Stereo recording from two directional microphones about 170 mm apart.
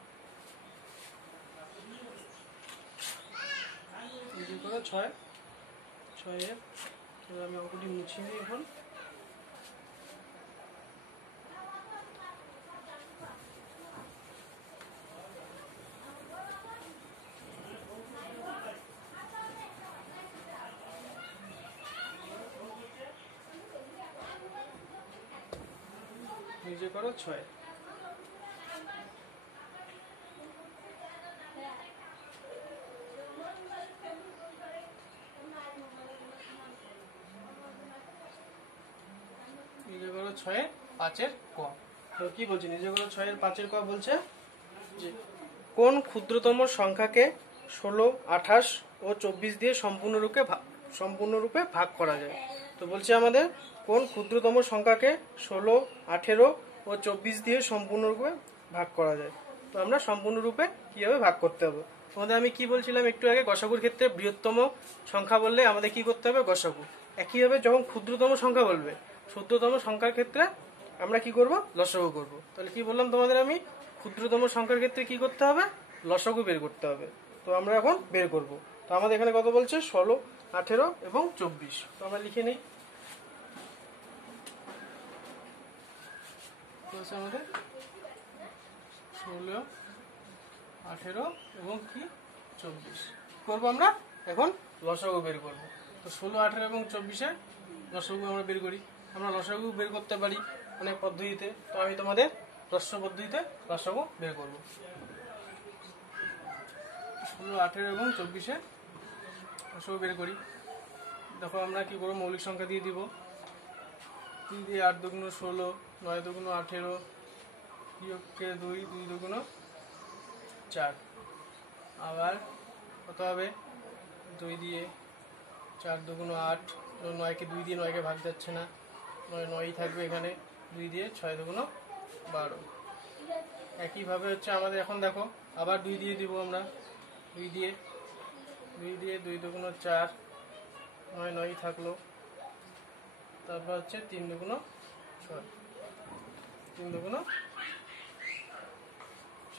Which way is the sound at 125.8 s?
20° left (ahead or behind).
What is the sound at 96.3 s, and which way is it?
Speech, 20° left (ahead or behind).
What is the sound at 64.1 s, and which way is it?
Speech, 5° left (ahead or behind).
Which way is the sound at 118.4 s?
15° left (ahead or behind).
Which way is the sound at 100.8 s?
15° left (ahead or behind).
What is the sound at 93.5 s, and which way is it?
Speech, 20° left (ahead or behind).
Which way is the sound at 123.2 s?
20° left (ahead or behind).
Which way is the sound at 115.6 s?
15° left (ahead or behind).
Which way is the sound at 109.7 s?
20° left (ahead or behind).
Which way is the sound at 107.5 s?
15° left (ahead or behind).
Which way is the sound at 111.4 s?
15° left (ahead or behind).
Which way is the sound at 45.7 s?
5° left (ahead or behind).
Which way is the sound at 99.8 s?
25° left (ahead or behind).